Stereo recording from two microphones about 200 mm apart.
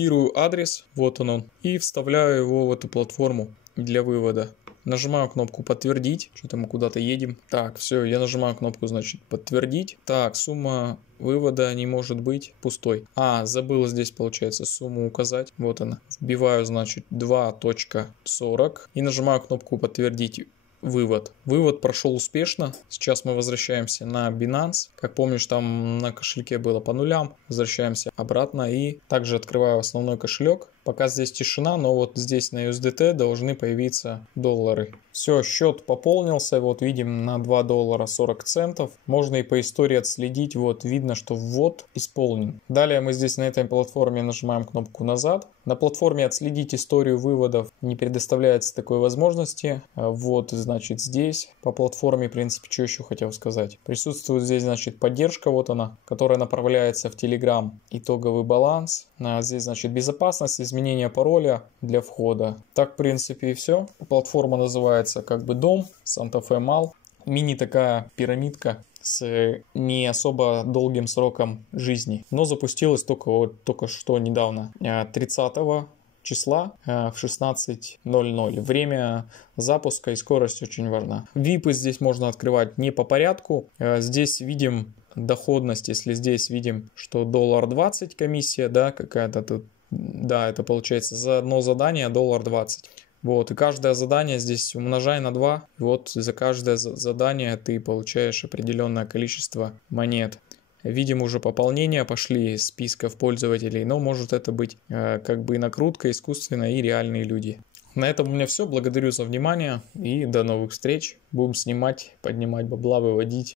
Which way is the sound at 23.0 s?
50° left (ahead or behind).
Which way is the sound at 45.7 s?
40° left (ahead or behind).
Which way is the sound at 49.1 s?
35° left (ahead or behind).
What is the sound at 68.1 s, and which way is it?
Speech, 45° left (ahead or behind).